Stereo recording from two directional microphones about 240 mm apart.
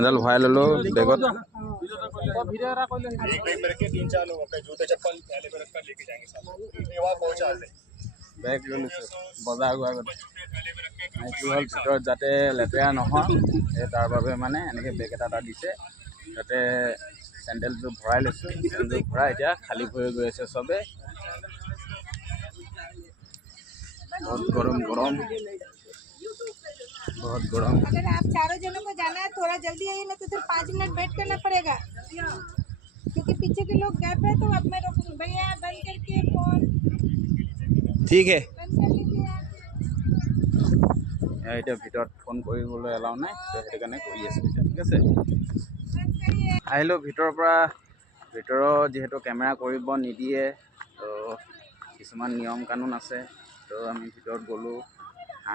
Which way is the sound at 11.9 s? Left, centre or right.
Centre.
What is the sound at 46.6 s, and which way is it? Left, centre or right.
Speech, centre.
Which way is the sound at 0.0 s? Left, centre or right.
Centre.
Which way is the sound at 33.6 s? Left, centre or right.
Left.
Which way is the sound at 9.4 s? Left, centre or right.
Right.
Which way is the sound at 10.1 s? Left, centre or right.
Right.